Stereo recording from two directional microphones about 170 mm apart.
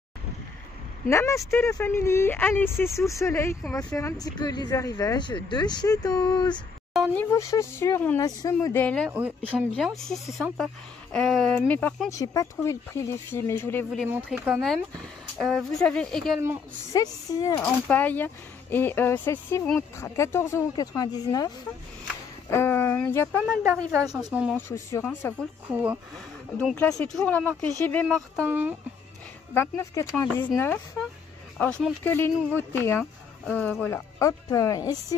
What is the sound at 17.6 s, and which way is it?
Speech, 10° left (ahead or behind).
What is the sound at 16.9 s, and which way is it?
Speech, 20° left (ahead or behind).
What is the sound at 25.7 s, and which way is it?
Speech, 10° right (ahead or behind).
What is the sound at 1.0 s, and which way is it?
Speech, 15° left (ahead or behind).